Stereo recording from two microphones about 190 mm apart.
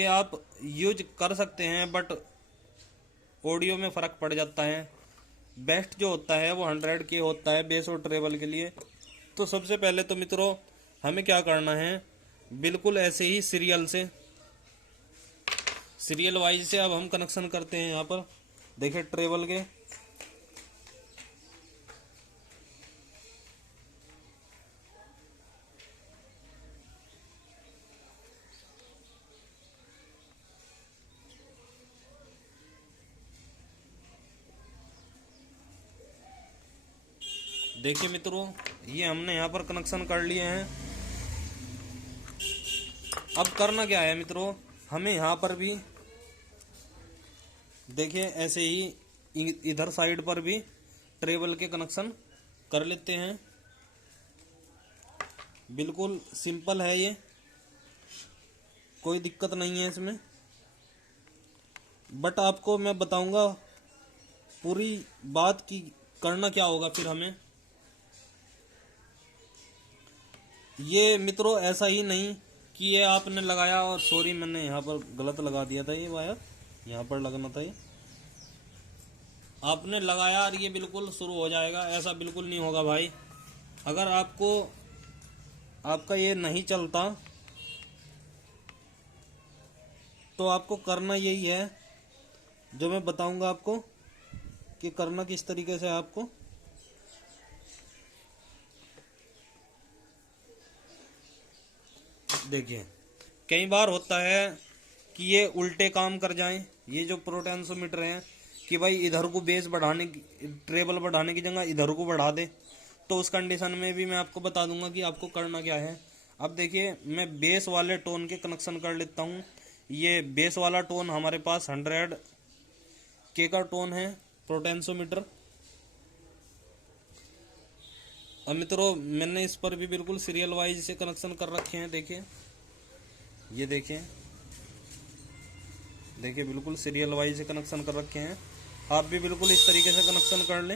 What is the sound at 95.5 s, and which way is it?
Speech, 35° right (ahead or behind).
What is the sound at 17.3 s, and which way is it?
Speech, 55° right (ahead or behind).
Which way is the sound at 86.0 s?
10° right (ahead or behind).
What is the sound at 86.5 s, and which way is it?
Speech, 25° right (ahead or behind).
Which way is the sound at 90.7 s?
15° right (ahead or behind).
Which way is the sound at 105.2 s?
10° right (ahead or behind).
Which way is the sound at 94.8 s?
15° right (ahead or behind).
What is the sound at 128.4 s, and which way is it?
Speech, 35° right (ahead or behind).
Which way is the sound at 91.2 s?
30° right (ahead or behind).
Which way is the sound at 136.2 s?
15° right (ahead or behind).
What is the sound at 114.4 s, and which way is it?
A man's voice, 30° right (ahead or behind).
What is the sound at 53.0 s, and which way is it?
Speech, 30° right (ahead or behind).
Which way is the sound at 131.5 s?
20° right (ahead or behind).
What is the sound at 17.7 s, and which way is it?
A man's voice, 35° right (ahead or behind).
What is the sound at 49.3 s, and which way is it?
A man's voice, 20° right (ahead or behind).